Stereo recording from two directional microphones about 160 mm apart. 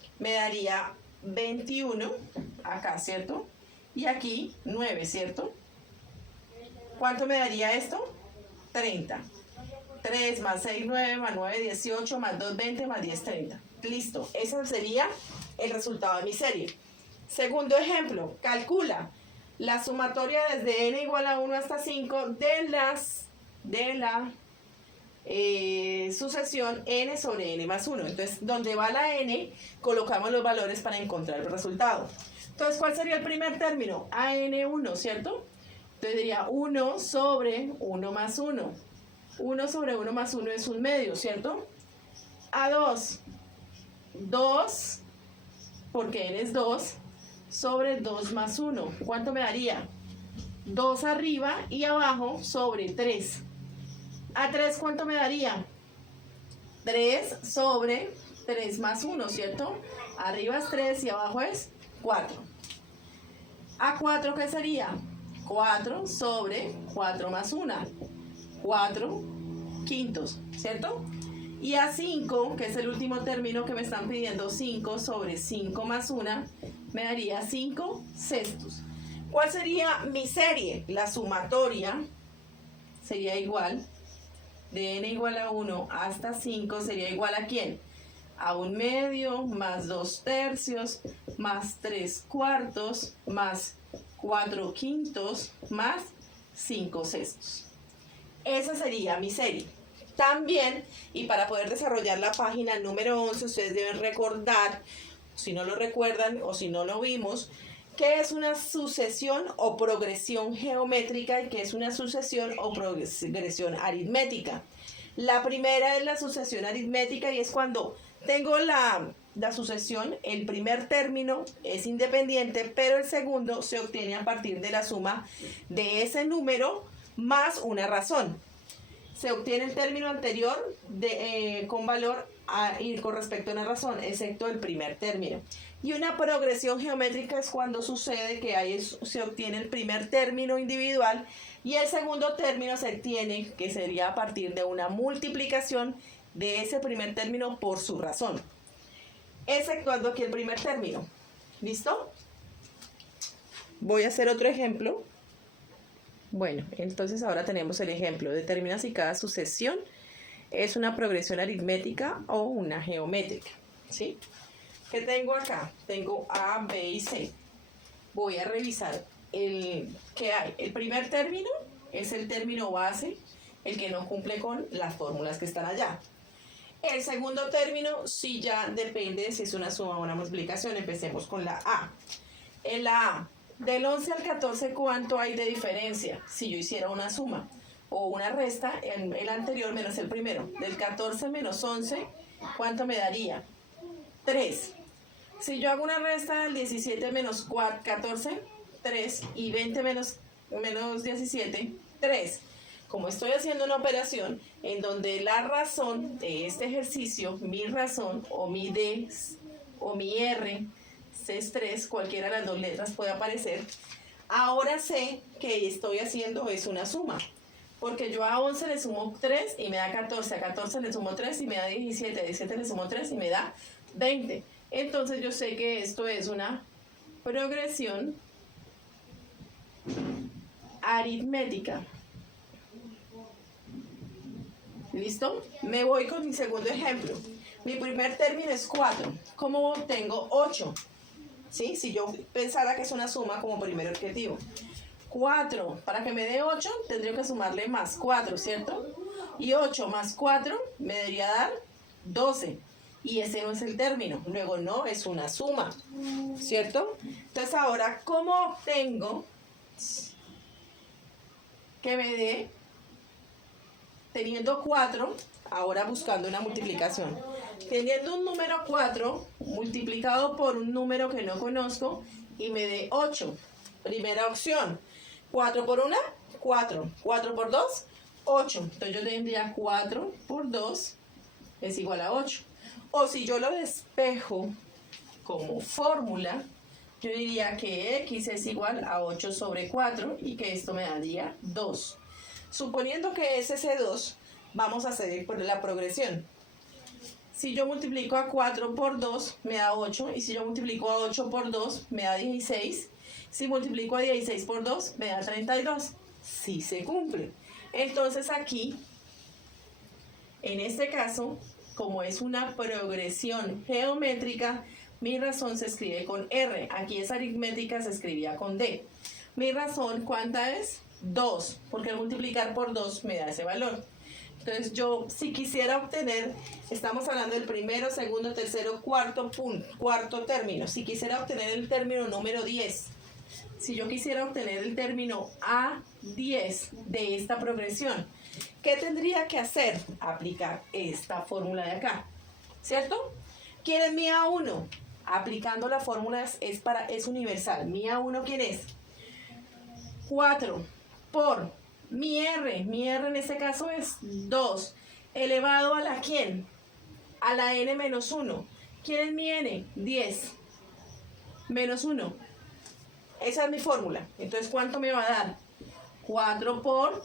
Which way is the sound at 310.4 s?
15° left (ahead or behind).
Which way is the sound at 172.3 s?
20° left (ahead or behind).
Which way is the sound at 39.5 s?
15° left (ahead or behind).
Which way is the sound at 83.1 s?
15° left (ahead or behind).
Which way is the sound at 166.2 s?
25° left (ahead or behind).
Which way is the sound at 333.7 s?
15° left (ahead or behind).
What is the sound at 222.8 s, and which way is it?
A woman's voice, 20° left (ahead or behind).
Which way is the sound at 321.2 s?
20° left (ahead or behind).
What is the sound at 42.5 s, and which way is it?
Speech, 15° left (ahead or behind).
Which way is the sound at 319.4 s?
15° left (ahead or behind).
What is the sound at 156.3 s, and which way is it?
A woman's voice, 15° left (ahead or behind).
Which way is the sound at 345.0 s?
25° left (ahead or behind).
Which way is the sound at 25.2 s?
15° left (ahead or behind).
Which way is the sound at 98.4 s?
15° left (ahead or behind).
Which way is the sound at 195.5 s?
20° left (ahead or behind).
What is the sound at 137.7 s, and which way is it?
A woman's voice, 10° left (ahead or behind).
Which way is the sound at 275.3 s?
30° left (ahead or behind).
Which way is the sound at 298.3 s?
20° left (ahead or behind).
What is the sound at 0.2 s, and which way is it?
Speech, 20° left (ahead or behind).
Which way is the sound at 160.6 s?
15° left (ahead or behind).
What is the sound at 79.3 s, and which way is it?
A woman's voice, 30° left (ahead or behind).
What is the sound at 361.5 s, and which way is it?
A woman's voice, 15° left (ahead or behind).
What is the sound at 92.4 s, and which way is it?
Speech, 15° left (ahead or behind).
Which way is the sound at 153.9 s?
55° left (ahead or behind).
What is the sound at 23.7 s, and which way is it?
Speech, 15° left (ahead or behind).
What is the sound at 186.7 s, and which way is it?
A woman's voice, 20° left (ahead or behind).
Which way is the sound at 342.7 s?
15° left (ahead or behind).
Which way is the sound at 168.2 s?
25° left (ahead or behind).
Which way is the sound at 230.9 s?
10° left (ahead or behind).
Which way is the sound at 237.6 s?
25° left (ahead or behind).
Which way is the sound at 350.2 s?
10° left (ahead or behind).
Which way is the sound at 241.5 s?
25° left (ahead or behind).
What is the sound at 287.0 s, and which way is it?
A woman's voice, 15° left (ahead or behind).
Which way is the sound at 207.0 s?
20° left (ahead or behind).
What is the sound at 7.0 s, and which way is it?
A woman's voice, 20° left (ahead or behind).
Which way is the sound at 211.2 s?
15° left (ahead or behind).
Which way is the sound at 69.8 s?
15° left (ahead or behind).